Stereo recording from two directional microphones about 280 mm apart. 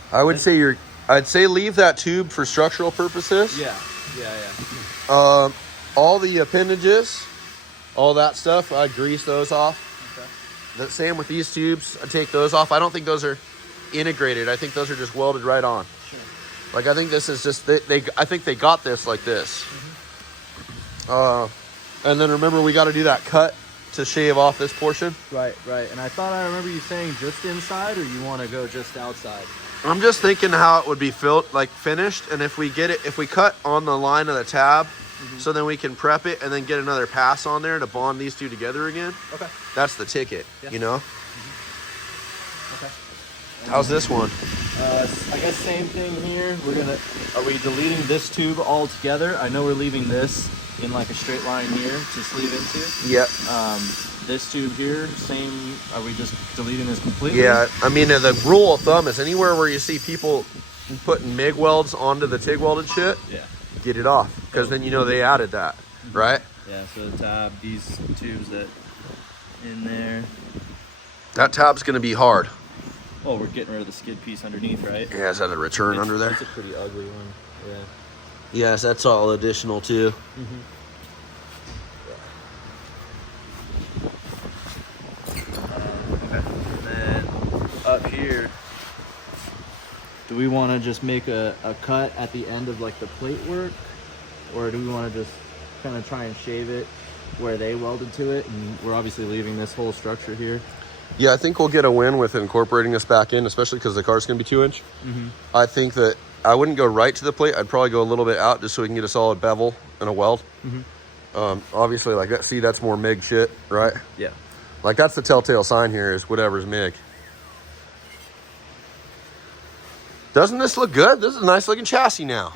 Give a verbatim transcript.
I would say you're. I'd say leave that tube for structural purposes. Yeah, yeah, yeah. Um, all the appendages, all that stuff, I'd grease those off. Okay. The same with these tubes. I'd take those off. I don't think those are integrated. I think those are just welded right on. Sure. Like I think this is just they. they I think they got this like this. Mm-hmm. Uh, and then remember we got to do that cut to shave off this portion. Right, right. And I thought I remember you saying just inside, or you want to go just outside? I'm just thinking how it would be filled, like finished, and if we get it, if we cut on the line of the tab, mm-hmm. so then we can prep it and then get another pass on there to bond these two together again. Okay. That's the ticket, yeah. you know? Mm-hmm. Okay. And how's this one? Uh, I guess same thing here. We're gonna, are we deleting this tube altogether? I know we're leaving this in like a straight line here to sleeve into. Yep. Um, this tube here, same, are we just deleting this completely? Yeah, I mean, the rule of thumb is anywhere where you see people putting MIG welds onto the TIG welded shit, yeah, get it off, because then you know they added that, mm-hmm. right? Yeah, so the tab, these tubes that in there. That tab's going to be hard. Oh, we're getting rid of the skid piece underneath, right? Yeah, is that a return it's, under there? It's a pretty ugly one, yeah. Yes, that's all additional too. Mm-hmm. Up here, do we want to just make a, a cut at the end of like the plate work, or do we want to just kind of try and shave it where they welded to it? And we're obviously leaving this whole structure here. Yeah, I think we'll get a win with incorporating this back in, especially because the car's going to be two inch. Mm-hmm. I think that I wouldn't go right to the plate. I'd probably go a little bit out just so we can get a solid bevel and a weld. Mm-hmm. Um, obviously, like that. See, that's more MIG shit, right? Yeah. Like that's the telltale sign here is whatever's MIG. Doesn't this look good? This is a nice looking chassis now.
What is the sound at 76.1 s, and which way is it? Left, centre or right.
Speech, centre.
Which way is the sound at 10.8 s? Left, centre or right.
Centre.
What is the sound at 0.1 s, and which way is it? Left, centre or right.
Speech, centre.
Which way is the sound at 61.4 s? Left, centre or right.
Centre.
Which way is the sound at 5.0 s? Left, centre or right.
Centre.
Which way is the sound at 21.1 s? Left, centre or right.
Centre.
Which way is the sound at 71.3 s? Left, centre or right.
Centre.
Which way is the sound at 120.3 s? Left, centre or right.
Centre.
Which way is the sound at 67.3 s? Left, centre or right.
Left.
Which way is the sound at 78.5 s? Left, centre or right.
Left.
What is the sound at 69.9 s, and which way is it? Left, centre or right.
Speech, left.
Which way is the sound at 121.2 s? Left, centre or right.
Centre.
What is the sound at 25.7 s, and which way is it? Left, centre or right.
Speech, centre.